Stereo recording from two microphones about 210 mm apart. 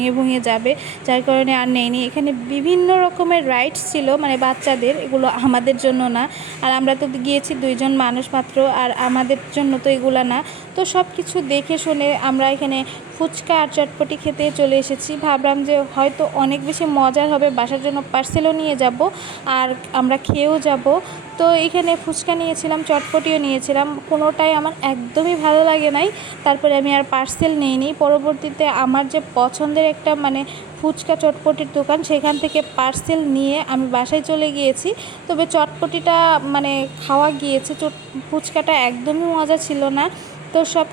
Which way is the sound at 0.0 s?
30° right (ahead or behind).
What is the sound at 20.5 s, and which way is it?
Speech, 25° right (ahead or behind).